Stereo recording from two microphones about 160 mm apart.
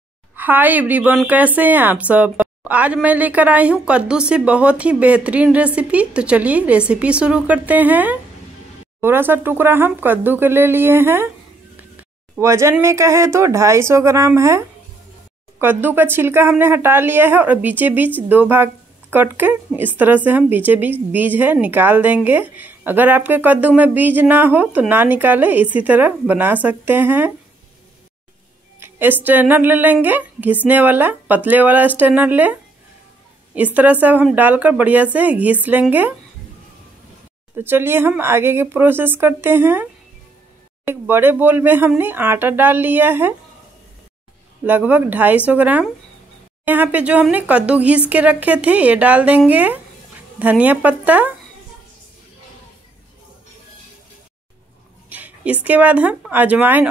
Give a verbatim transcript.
Hi everyone, कैसे हैं आप सब। आज मैं लेकर आई हूँ कद्दू से बहुत ही बेहतरीन रेसिपी। तो चलिए रेसिपी शुरू करते हैं। थोड़ा सा टुकड़ा हम कद्दू के ले लिए हैं। वजन में कहे तो ढाई सौ ग्राम है। कद्दू का छिलका हमने हटा लिया है और बीचे बीच दो भाग कट के इस तरह से हम बीचे बीच बीज है निकाल देंगे। अगर आपके कद्दू में बीज ना हो तो ना निकाले, इसी तरह बना सकते हैं। स्ट्रेनर ले लेंगे, घिसने वाला पतले वाला स्ट्रेनर ले। इस तरह से अब हम डालकर बढ़िया से घिस लेंगे। तो चलिए हम आगे के प्रोसेस करते हैं। एक बड़े बोल में हमने आटा डाल लिया है, लगभग ढाई सौ ग्राम। यहाँ पे जो हमने कद्दू घिस के रखे थे ये डाल देंगे। धनिया पत्ता, इसके बाद हम अजवाइन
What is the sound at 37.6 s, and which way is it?
A woman's voice, 15° right (ahead or behind).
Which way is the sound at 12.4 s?
15° right (ahead or behind).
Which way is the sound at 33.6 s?
10° right (ahead or behind).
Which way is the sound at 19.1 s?
10° right (ahead or behind).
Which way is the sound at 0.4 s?
10° right (ahead or behind).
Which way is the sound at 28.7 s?
15° right (ahead or behind).